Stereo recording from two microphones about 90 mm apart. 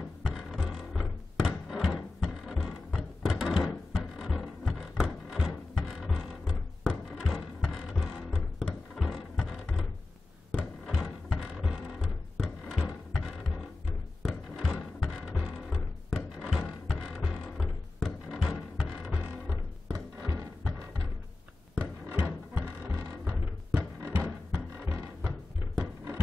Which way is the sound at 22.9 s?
30° right (ahead or behind).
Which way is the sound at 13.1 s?
Centre (ahead or behind).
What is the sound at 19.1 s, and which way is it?
Music, 20° right (ahead or behind).